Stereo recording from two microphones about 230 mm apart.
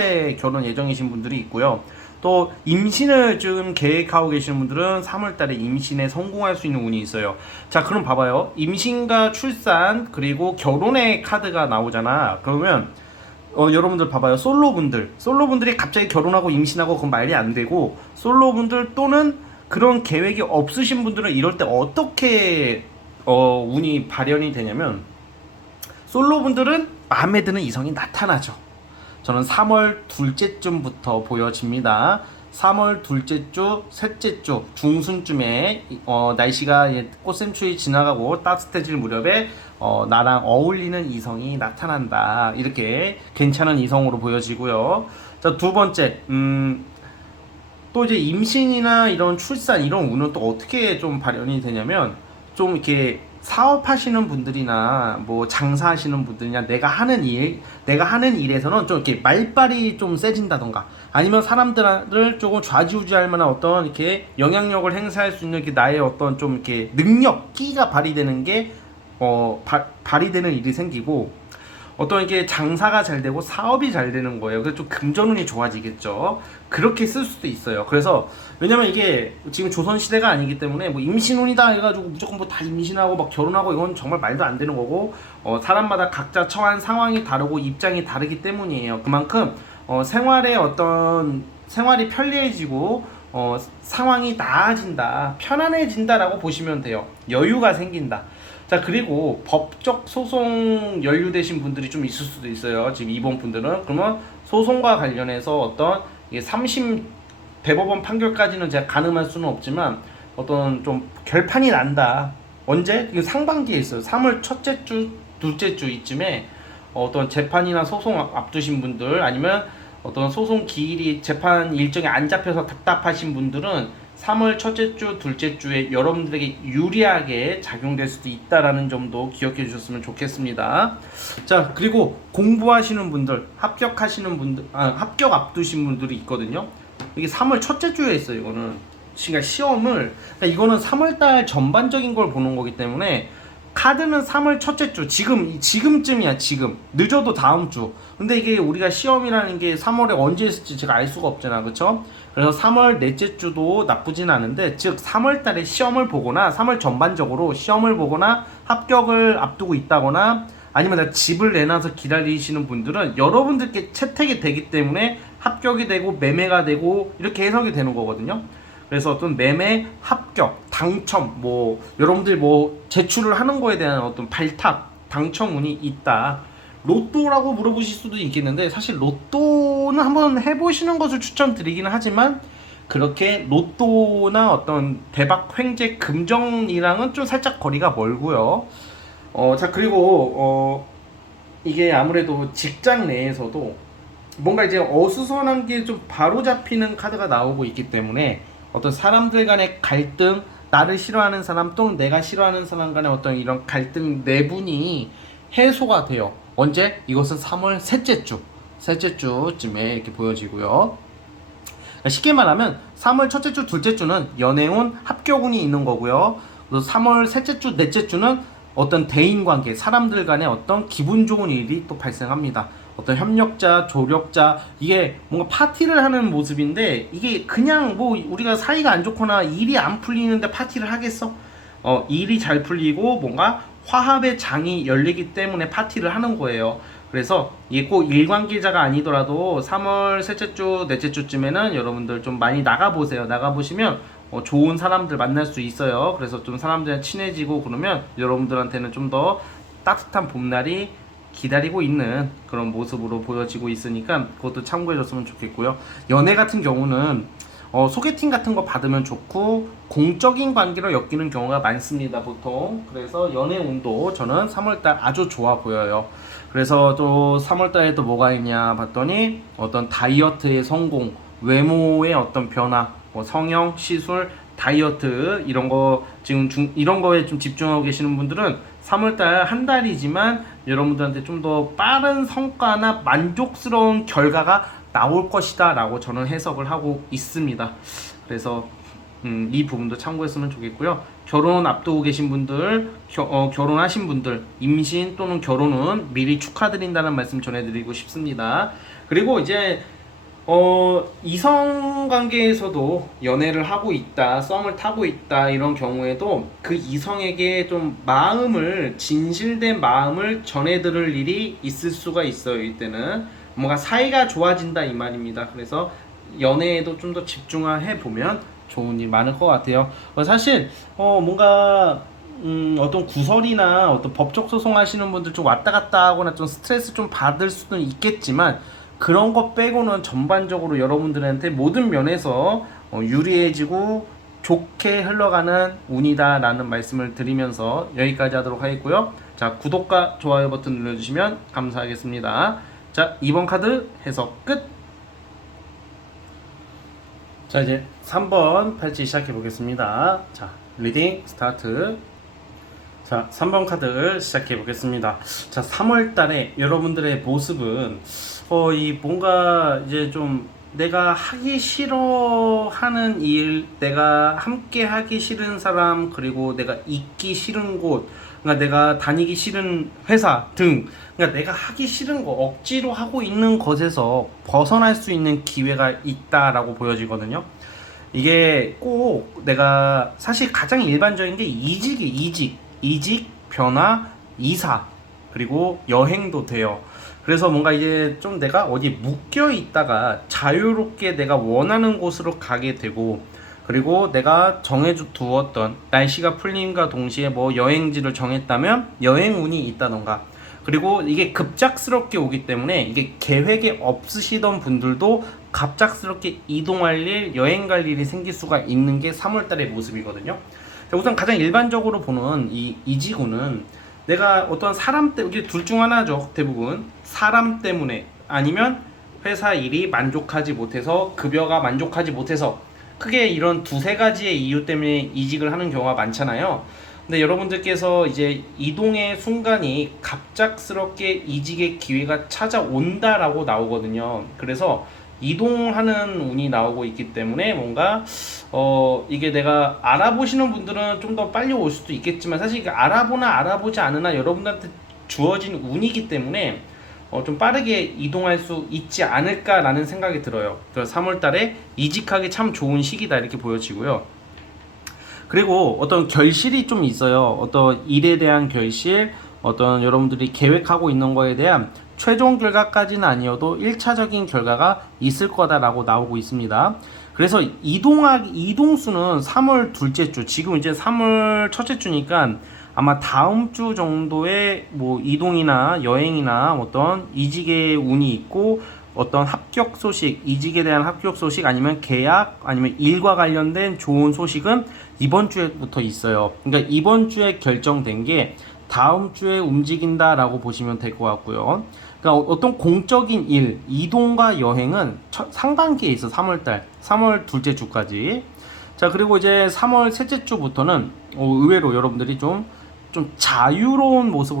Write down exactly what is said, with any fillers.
결혼 예정이신 분들이 있고요. 또 임신을 지금 계획하고 계시는 분들은 삼월 달에 임신에 성공할 수 있는 운이 있어요. 자, 그럼 봐봐요. 임신과 출산 그리고 결혼의 카드가 나오잖아. 그러면 어, 여러분들 봐봐요. 솔로분들 솔로분들이 갑자기 결혼하고 임신하고 그건 말이 안 되고, 솔로분들 또는 그런 계획이 없으신 분들은 이럴 때 어떻게 어, 운이 발현이 되냐면, 솔로분들은 마음에 드는 이성이 나타나죠. 저는 삼월 둘째 주부터 보여집니다. 삼월 둘째 주, 셋째 주 중순쯤에 어, 날씨가 꽃샘추위 지나가고 따뜻해질 무렵에 어, 나랑 어울리는 이성이 나타난다. 이렇게 괜찮은 이성으로 보여지고요. 자, 두 번째, 음, 또 이제 임신이나 이런 출산 이런 운은 또 어떻게 좀 발현이 되냐면, 좀 이렇게 사업하시는 분들이나 뭐 장사하시는 분들이나 내가 하는 일, 내가 하는 일에서는 좀 이렇게 말빨이 좀 세진다던가, 아니면 사람들을 조금 좌지우지할 만한 어떤 이렇게 영향력을 행사할 수 있는 이렇게 나의 어떤 좀 이렇게 능력, 끼가 발휘되는 게 어, 바, 발휘되는 일이 생기고, 어떤 이게 장사가 잘 되고 사업이 잘 되는 거예요. 그래서 좀 금전운이 좋아지겠죠. 그렇게 쓸 수도 있어요. 그래서 왜냐면 이게 지금 조선시대가 아니기 때문에 뭐 임신운이다 해가지고 무조건 뭐 다 임신하고 막 결혼하고 이건 정말 말도 안 되는 거고, 어, 사람마다 각자 처한 상황이 다르고 입장이 다르기 때문이에요. 그만큼 어, 생활에 어떤 생활이 편리해지고 어, 상황이 나아진다, 편안해진다라고 보시면 돼요. 여유가 생긴다. 자, 그리고 법적 소송 연루되신 분들이 좀 있을 수도 있어요. 지금 이번 분들은. 그러면 소송과 관련해서 어떤 삼심 대법원 판결까지는 제가 가늠할 수는 없지만 어떤 좀 결판이 난다. 언제? 이게 상반기에 있어요. 삼월 첫째 주, 둘째 주 이쯤에 어떤 재판이나 소송 앞두신 분들, 아니면 어떤 소송 기일이 재판 일정이 안 잡혀서 답답하신 분들은 삼월 첫째 주, 둘째 주에 여러분들에게 유리하게 작용될 수도 있다라는 점도 기억해 주셨으면 좋겠습니다. 자, 그리고 공부하시는 분들, 합격하시는 분들, 아, 합격 앞두신 분들이 있거든요. 이게 삼월 첫째 주에 있어요. 이거는 그러니까 시험을, 그러니까 이거는 삼월 달 전반적인 걸 보는 거기 때문에, 카드는 삼월 첫째 주, 지금, 지금쯤이야, 지금. 늦어도 다음 주. 근데 이게 우리가 시험이라는 게 삼월에 언제 있을지 제가 알 수가 없잖아. 그쵸? 그래서 삼월 넷째 주도 나쁘진 않은데, 즉, 삼월 달에 시험을 보거나, 삼월 전반적으로 시험을 보거나, 합격을 앞두고 있다거나, 아니면 집을 내놔서 기다리시는 분들은 여러분들께 채택이 되기 때문에 합격이 되고, 매매가 되고, 이렇게 해석이 되는 거거든요. 그래서 어떤 매매, 합격, 당첨, 뭐 여러분들이 뭐 제출을 하는 거에 대한 어떤 발탁, 당첨운이 있다. 로또라고 물어보실 수도 있겠는데, 사실 로또는 한번 해보시는 것을 추천드리기는 하지만, 그렇게 로또나 어떤 대박 횡재 금정이랑은 좀 살짝 거리가 멀고요. 어, 자, 그리고 어, 이게 아무래도 직장 내에서도 뭔가 이제 어수선한 게 좀 바로 잡히는 카드가 나오고 있기 때문에, 어떤 사람들 간의 갈등, 나를 싫어하는 사람 또는 내가 싫어하는 사람 간의 어떤 이런 갈등 내분이 해소가 돼요. 언제? 이것은 삼월 셋째 주, 셋째 주쯤에 이렇게 보여지고요. 쉽게 말하면 삼월 첫째 주, 둘째 주는 연애운, 합격운이 있는 거고요. 그래서 삼월 셋째 주, 넷째 주는 어떤 대인관계, 사람들 간의 어떤 기분 좋은 일이 또 발생합니다. 어떤 협력자, 조력자, 이게 뭔가 파티를 하는 모습인데, 이게 그냥 뭐 우리가 사이가 안 좋거나 일이 안 풀리는데 파티를 하겠어? 어, 일이 잘 풀리고 뭔가 화합의 장이 열리기 때문에 파티를 하는 거예요. 그래서 이게 꼭 일관계자가 아니더라도 삼월 셋째 주, 넷째 주쯤에는 여러분들 좀 많이 나가보세요. 나가보시면 어, 좋은 사람들 만날 수 있어요. 그래서 좀 사람들이랑 친해지고 그러면 여러분들한테는 좀 더 따뜻한 봄날이 기다리고 있는 그런 모습으로 보여지고 있으니까 그것도 참고해 줬으면 좋겠고요. 연애 같은 경우는 어, 소개팅 같은 거 받으면 좋고 공적인 관계로 엮이는 경우가 많습니다, 보통. 그래서 연애 운도 저는 삼월달 아주 좋아 보여요. 그래서 또 삼월달에 또 뭐가 있냐 봤더니 어떤 다이어트의 성공, 외모의 어떤 변화, 뭐 성형, 시술, 다이어트 이런 거 지금 중, 이런 거에 좀 집중하고 계시는 분들은 삼월달 한 달이지만 여러분들한테 좀 더 빠른 성과나 만족스러운 결과가 나올 것이다 라고 저는 해석을 하고 있습니다. 그래서 음, 이 부분도 참고했으면 좋겠고요. 결혼 앞두고 계신 분들, 겨, 어, 결혼하신 분들, 임신 또는 결혼은 미리 축하드린다는 말씀 전해드리고 싶습니다. 그리고 이제 어, 이성관계에서도 연애를 하고 있다, 썸을 타고 있다 이런 경우에도 그 이성에게 좀 마음을, 진실된 마음을 전해드릴 일이 있을 수가 있어요. 이때는 뭔가 사이가 좋아진다 이 말입니다. 그래서 연애에도 좀 더 집중을 해보면 좋은 일 많을 것 같아요. 사실 어 뭔가 음 어떤 구설이나 어떤 법적 소송 하시는 분들 좀 왔다 갔다 하거나 좀 스트레스 좀 받을 수는 있겠지만 그런 것 빼고는 전반적으로 여러분들한테 모든 면에서 어 유리해지고 좋게 흘러가는 운이다 라는 말씀을 드리면서 여기까지 하도록 하겠고요. 자, 구독과 좋아요 버튼 눌러주시면 감사하겠습니다. 자, 이번 카드 해석 끝! 자, 이제 삼 번 팔찌 시작해 보겠습니다. 자, 리딩 스타트. 자, 삼 번 카드 시작해 보겠습니다. 자, 삼월 달에 여러분들의 모습은 어, 이 뭔가 이제 좀 내가 하기 싫어하는 일, 내가 함께 하기 싫은 사람, 그리고 내가 있기 싫은 곳, 그러니까 내가 다니기 싫은 회사 등, 그러니까 내가 하기 싫은 거, 억지로 하고 있는 것에서 벗어날 수 있는 기회가 있다라고 보여지거든요. 이게 꼭 내가 사실 가장 일반적인 게 이직이 이직, 이직, 변화, 이사, 그리고 여행도 돼요. 그래서 뭔가 이제 좀 내가 어디 묶여 있다가 자유롭게 내가 원하는 곳으로 가게 되고, 그리고 내가 정해두었던 날씨가 풀림과 동시에 뭐 여행지를 정했다면 여행운이 있다던가, 그리고 이게 급작스럽게 오기 때문에 이게 계획에 없으시던 분들도 갑작스럽게 이동할 일, 여행 갈 일이 생길 수가 있는 게 삼월달의 모습이거든요. 우선 가장 일반적으로 보는 이 이지구는 내가 어떤 사람 때문에, 둘 중 하나죠. 대부분 사람 때문에, 아니면 회사 일이 만족하지 못해서, 급여가 만족하지 못해서, 크게 이런 두세 가지의 이유 때문에 이직을 하는 경우가 많잖아요. 근데 여러분들께서 이제 이동의 순간이 갑작스럽게 이직의 기회가 찾아온다라고 나오거든요. 그래서 이동하는 운이 나오고 있기 때문에 뭔가 어 이게 내가 알아보시는 분들은 좀 더 빨리 올 수도 있겠지만, 사실 알아보나 알아보지 않으나 여러분들한테 주어진 운이기 때문에 어 좀 빠르게 이동할 수 있지 않을까라는 생각이 들어요. 그래서 삼월 달에 이직하기 참 좋은 시기다 이렇게 보여지고요. 그리고 어떤 결실이 좀 있어요. 어떤 일에 대한 결실, 어떤 여러분들이 계획하고 있는 거에 대한 최종 결과까지는 아니어도 일 차적인 결과가 있을 거다라고 나오고 있습니다. 그래서 이동하기, 이동수는 삼월 둘째 주, 지금 이제 삼월 첫째 주니까 아마 다음 주 정도에 뭐 이동이나 여행이나 어떤 이직의 운이 있고, 어떤 합격 소식, 이직에 대한 합격 소식, 아니면 계약, 아니면 일과 관련된 좋은 소식은 이번 주에부터 있어요. 그러니까 이번 주에 결정된 게 다음 주에 움직인다라고 보시면 될 것 같고요. 그러니까 어떤 공적인 일, 이동과 여행은 상반기에 있어. 삼월달, 삼월 둘째 주까지. 자, 그리고 이제 삼월 셋째 주부터는 의외로 여러분들이 좀 좀 자유로운 모습으로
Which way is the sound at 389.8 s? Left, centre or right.
Centre.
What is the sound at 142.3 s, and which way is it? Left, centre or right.
Speech, centre.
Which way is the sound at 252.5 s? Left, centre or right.
Centre.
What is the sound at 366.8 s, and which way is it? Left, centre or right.
Speech, centre.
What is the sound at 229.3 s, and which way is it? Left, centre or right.
A man's voice, centre.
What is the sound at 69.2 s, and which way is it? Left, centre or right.
Speech, centre.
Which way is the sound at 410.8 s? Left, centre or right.
Centre.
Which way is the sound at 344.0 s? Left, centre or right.
Centre.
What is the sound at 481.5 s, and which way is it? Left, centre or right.
A man's voice, centre.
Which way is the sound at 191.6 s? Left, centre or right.
Centre.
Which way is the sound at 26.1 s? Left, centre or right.
Centre.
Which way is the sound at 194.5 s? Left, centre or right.
Centre.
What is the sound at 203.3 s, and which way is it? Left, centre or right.
Speech, centre.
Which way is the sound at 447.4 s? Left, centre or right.
Centre.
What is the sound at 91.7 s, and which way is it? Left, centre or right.
Speech, centre.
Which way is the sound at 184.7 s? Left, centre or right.
Centre.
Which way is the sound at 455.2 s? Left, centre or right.
Centre.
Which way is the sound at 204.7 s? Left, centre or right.
Centre.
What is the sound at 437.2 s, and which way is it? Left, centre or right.
Speech, centre.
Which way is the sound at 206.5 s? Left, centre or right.
Right.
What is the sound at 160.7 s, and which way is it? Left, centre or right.
Speech, centre.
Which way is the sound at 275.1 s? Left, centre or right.
Centre.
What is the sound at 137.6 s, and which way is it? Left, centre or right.
Speech, centre.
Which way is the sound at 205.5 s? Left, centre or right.
Right.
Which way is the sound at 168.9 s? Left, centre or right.
Centre.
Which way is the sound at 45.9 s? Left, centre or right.
Centre.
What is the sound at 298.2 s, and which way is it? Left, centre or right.
Speech, centre.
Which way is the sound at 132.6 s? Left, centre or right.
Centre.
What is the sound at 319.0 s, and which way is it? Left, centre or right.
Speech, right.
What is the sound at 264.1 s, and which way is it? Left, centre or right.
Speech, centre.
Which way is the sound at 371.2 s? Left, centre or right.
Centre.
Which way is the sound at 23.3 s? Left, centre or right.
Centre.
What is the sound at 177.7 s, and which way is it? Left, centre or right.
Speech, right.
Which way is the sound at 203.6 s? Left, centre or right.
Centre.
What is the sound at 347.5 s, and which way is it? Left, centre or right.
Speech, centre.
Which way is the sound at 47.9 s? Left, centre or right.
Centre.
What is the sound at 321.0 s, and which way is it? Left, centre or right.
Speech, right.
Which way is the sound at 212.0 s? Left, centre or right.
Centre.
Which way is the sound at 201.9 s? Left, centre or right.
Right.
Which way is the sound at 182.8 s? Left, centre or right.
Right.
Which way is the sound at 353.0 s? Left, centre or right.
Centre.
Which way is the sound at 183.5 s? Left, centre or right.
Right.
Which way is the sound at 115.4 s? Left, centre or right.
Centre.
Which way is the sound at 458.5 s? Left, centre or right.
Right.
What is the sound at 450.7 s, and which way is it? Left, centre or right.
Speech, centre.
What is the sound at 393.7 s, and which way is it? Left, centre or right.
Speech, centre.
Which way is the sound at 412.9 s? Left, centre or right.
Centre.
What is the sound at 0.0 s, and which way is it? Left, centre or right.
Speech, centre.